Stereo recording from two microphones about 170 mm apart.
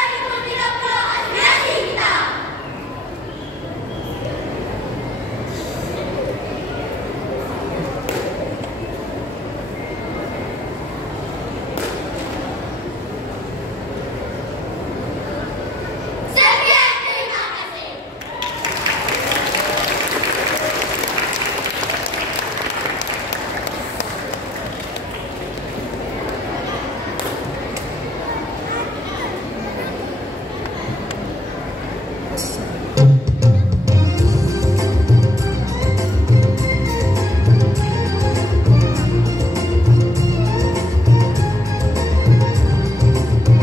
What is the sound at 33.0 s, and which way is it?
Music, 20° right (ahead or behind).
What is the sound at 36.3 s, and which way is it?
Music, 20° right (ahead or behind).